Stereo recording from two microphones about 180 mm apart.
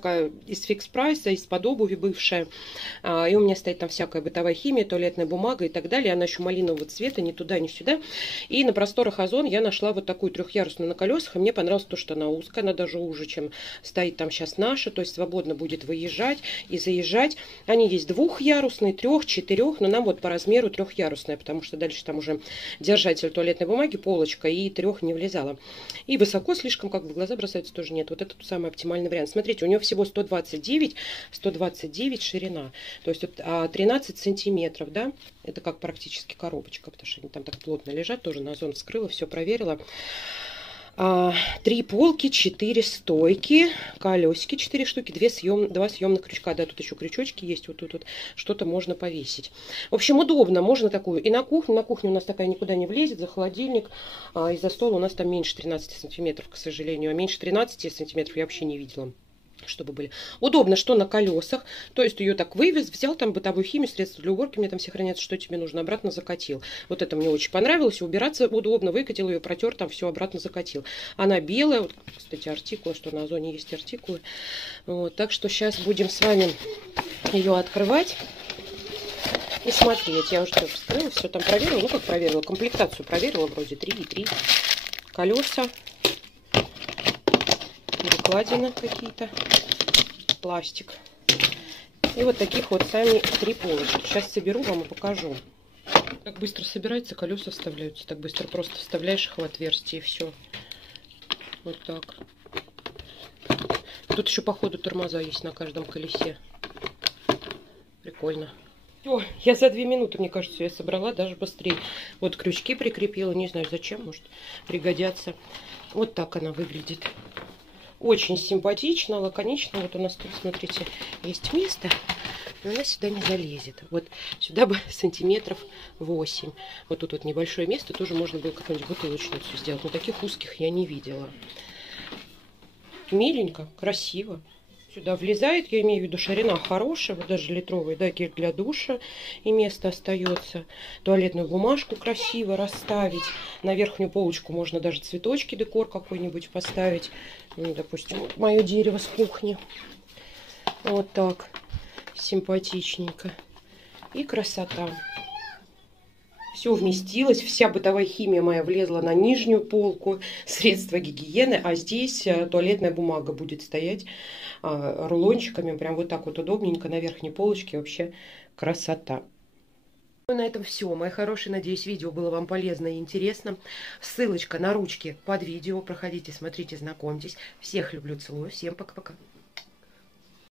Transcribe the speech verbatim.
из фикс-прайса, из-под обуви бывшая. И у меня стоит там всякая бытовая химия, туалетная бумага и так далее. Она еще малинового цвета, ни туда, ни сюда. И на просторах Озон я нашла вот такую трехъярусную на колесах. И мне понравилось то, что она узкая. Она даже уже, чем стоит там сейчас наша. То есть свободно будет выезжать и заезжать. Они есть двухъярусные, трех, четырех. Но нам вот по размеру трехъярусная, потому что дальше там уже держатель туалетной бумаги, полочка, и трех не влезала. И высоко слишком как бы в глаза бросается тоже нет. Вот это самый оптимальный вариант. Смотрите, у нее всего сто двадцать девять, сто двадцать девять ширина, то есть вот тринадцать сантиметров, да, это как практически коробочка, потому что они там так плотно лежат, тоже на Озон вскрыла, все проверила. Три полки, четыре стойки, колесики четыре штуки, две съем, два съемных крючка, да, тут еще крючочки есть, вот тут вот что-то можно повесить. В общем, удобно, можно такую и на кухню, на кухню у нас такая никуда не влезет, за холодильник, и за стол у нас там меньше тринадцати сантиметров, к сожалению, а меньше тринадцати сантиметров я вообще не видела. Чтобы были. Удобно, что на колесах, то есть ее так вывез, взял там бытовую химию, средства для уборки, у меня там все хранятся, что тебе нужно, обратно закатил. Вот это мне очень понравилось, убираться удобно, выкатил ее, протер, там все обратно закатил. Она белая, вот, кстати, артикулы, что на Озоне есть артикулы. Вот, так что сейчас будем с вами ее открывать и смотреть. Я уже тоже вскрыла, все там проверила, ну как проверила, комплектацию проверила, вроде три и три. Колеса. Выкладины какие-то, пластик. И вот таких вот сами три полочки. Сейчас соберу вам и покажу. Как быстро собирается, колеса вставляются. Так быстро просто вставляешь их в отверстие и все. Вот так. Тут еще, походу, тормоза есть на каждом колесе. Прикольно. О, я за две минуты, мне кажется, я собрала даже быстрее. Вот крючки прикрепила. Не знаю зачем, может пригодятся. Вот так она выглядит. Очень симпатично, лаконично. Вот у нас тут, смотрите, есть место, но она сюда не залезет. Вот сюда бы сантиметров восемь. Вот тут вот небольшое место, тоже можно было какую-нибудь бутылочницу сделать. Но таких узких я не видела. Миленько, красиво. Сюда влезает, я имею в виду, ширина хорошая, вот даже литровый, да, гель для душа, и место остается. Туалетную бумажку красиво расставить. На верхнюю полочку можно даже цветочки, декор какой-нибудь поставить. Ну, допустим, вот мое дерево с кухни. Вот так, симпатичненько. И красота. Все вместилось, вся бытовая химия моя влезла на нижнюю полку, средства гигиены, а здесь туалетная бумага будет стоять а, рулончиками, прям вот так вот удобненько на верхней полочке, вообще красота. На этом все, мои хорошие, надеюсь, видео было вам полезно и интересно. Ссылочка на ручки под видео, проходите, смотрите, знакомьтесь. Всех люблю, целую, всем пока-пока.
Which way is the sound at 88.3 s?
5° right (ahead or behind).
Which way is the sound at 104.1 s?
Centre (ahead or behind).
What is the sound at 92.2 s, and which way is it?
Speech, 5° right (ahead or behind).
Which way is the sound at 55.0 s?
5° left (ahead or behind).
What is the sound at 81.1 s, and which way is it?
Speech, centre (ahead or behind).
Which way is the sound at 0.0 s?
Centre (ahead or behind).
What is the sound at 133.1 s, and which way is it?
Speech, centre (ahead or behind).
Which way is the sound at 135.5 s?
5° right (ahead or behind).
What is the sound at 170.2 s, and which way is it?
Speech, 5° left (ahead or behind).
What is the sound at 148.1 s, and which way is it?
Speech, 20° right (ahead or behind).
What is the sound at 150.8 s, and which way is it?
Speech, 5° right (ahead or behind).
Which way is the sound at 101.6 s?
5° right (ahead or behind).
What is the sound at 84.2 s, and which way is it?
Speech, centre (ahead or behind).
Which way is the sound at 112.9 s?
Centre (ahead or behind).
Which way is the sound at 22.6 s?
Centre (ahead or behind).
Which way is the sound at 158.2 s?
5° left (ahead or behind).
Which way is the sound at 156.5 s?
Centre (ahead or behind).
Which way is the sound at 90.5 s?
5° right (ahead or behind).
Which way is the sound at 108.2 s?
Centre (ahead or behind).